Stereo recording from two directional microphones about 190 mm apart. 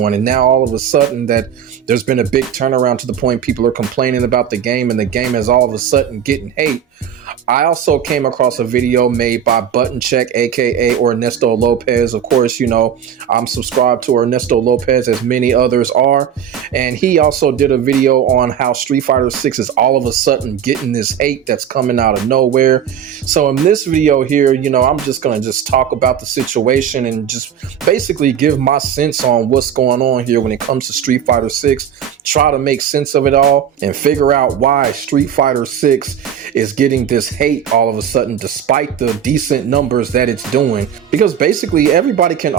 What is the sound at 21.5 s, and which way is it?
Speech, 45° right (ahead or behind).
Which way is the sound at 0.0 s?
45° right (ahead or behind).